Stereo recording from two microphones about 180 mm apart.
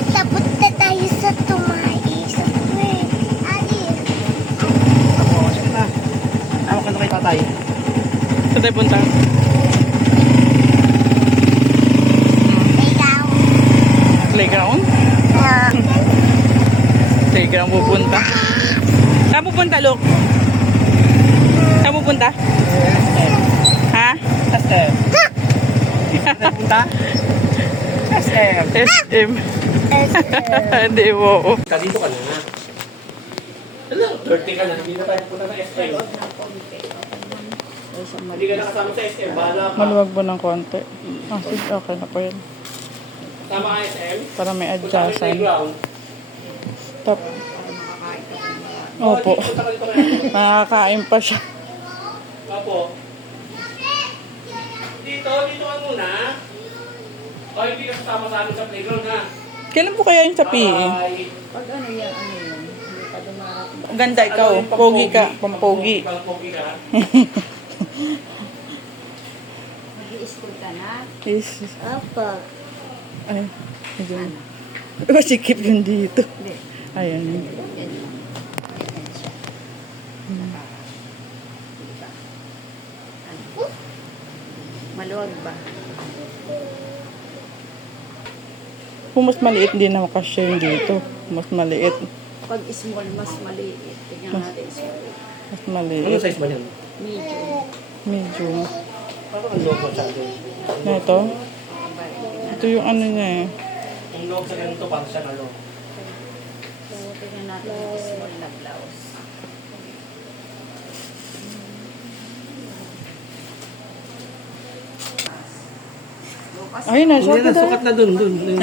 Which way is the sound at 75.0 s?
45° right (ahead or behind).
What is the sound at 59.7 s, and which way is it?
A woman's voice, 45° right (ahead or behind).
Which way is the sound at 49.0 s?
40° right (ahead or behind).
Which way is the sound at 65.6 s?
10° right (ahead or behind).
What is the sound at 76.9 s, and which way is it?
Speech, 30° right (ahead or behind).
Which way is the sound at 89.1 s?
35° right (ahead or behind).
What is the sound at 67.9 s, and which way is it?
Speech, 20° right (ahead or behind).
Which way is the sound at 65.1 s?
25° right (ahead or behind).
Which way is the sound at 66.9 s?
35° right (ahead or behind).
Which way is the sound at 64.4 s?
40° right (ahead or behind).